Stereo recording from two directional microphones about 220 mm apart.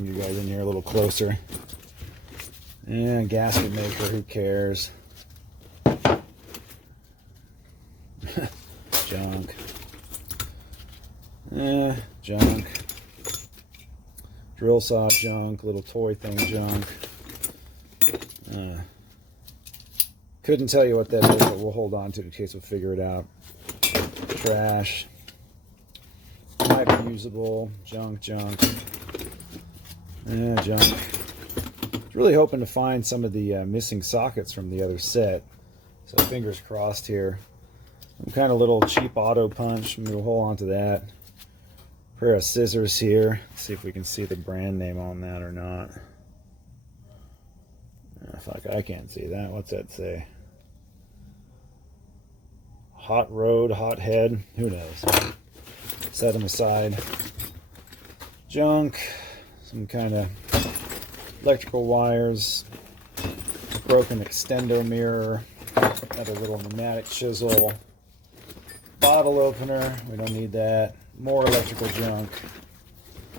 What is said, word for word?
You guys in here a little closer. Yeah, gasket maker, who cares? Junk. Eh, junk. Drill saw junk, little toy thing junk. Uh, couldn't tell you what that is, but we'll hold on to it in case we'll figure it out. Trash. Might be usable. Junk, junk. Eh, junk. I was really hoping to find some of the uh, missing sockets from the other set. So fingers crossed here. Some kind of little cheap auto punch. Maybe we'll hold on to that. Pair of scissors here. Let's see if we can see the brand name on that or not. Oh, fuck, I can't see that. What's that say? Hot Road, Hot Head. Who knows? Set them aside. Junk. Some kind of electrical wires. Broken extendo mirror. Another little pneumatic chisel. Bottle opener. We don't need that. More electrical junk.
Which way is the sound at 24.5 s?
45° right (ahead or behind).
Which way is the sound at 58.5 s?
35° right (ahead or behind).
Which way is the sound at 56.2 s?
40° right (ahead or behind).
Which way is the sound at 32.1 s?
45° right (ahead or behind).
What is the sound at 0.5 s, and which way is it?
Cutlery, 30° right (ahead or behind).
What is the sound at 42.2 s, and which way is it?
Speech, 45° right (ahead or behind).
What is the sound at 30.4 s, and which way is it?
Speech, 45° right (ahead or behind).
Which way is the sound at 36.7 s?
40° right (ahead or behind).